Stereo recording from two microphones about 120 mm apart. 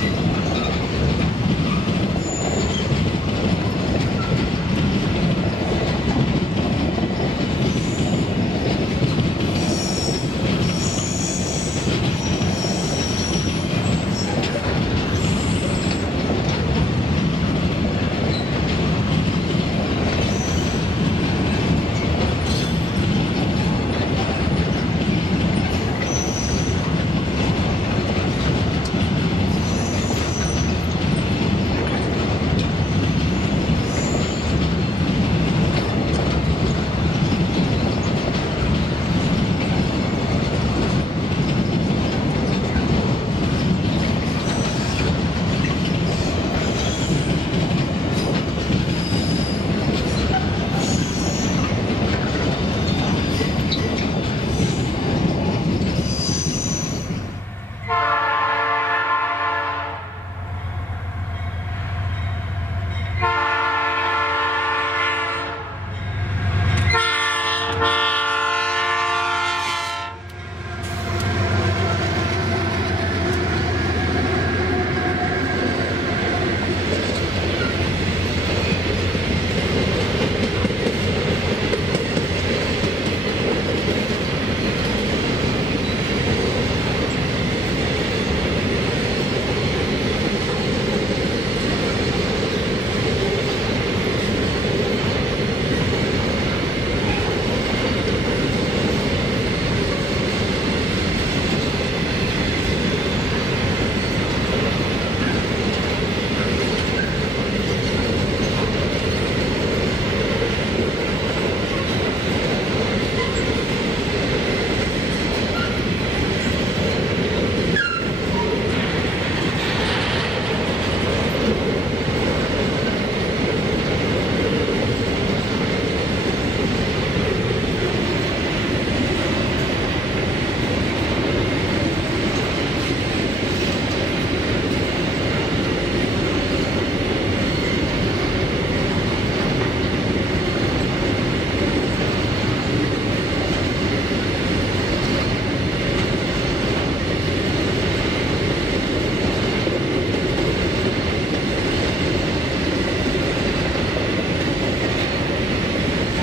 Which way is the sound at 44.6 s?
40° left (ahead or behind).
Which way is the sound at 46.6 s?
50° left (ahead or behind).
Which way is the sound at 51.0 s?
55° left (ahead or behind).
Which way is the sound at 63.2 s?
15° left (ahead or behind).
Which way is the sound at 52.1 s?
45° left (ahead or behind).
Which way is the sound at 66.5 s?
15° left (ahead or behind).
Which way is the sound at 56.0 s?
20° left (ahead or behind).